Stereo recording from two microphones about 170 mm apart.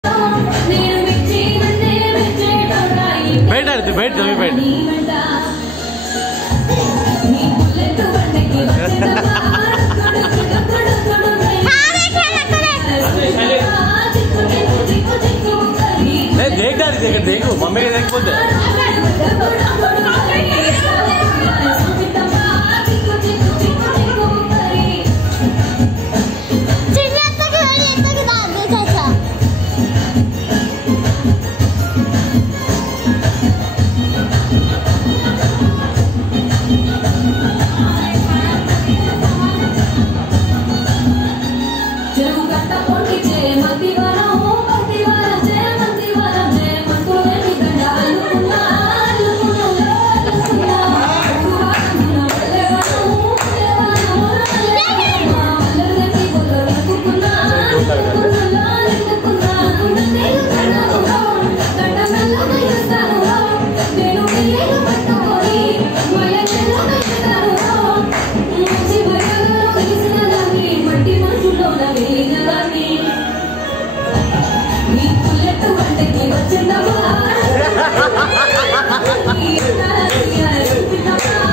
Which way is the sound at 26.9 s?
10° right (ahead or behind).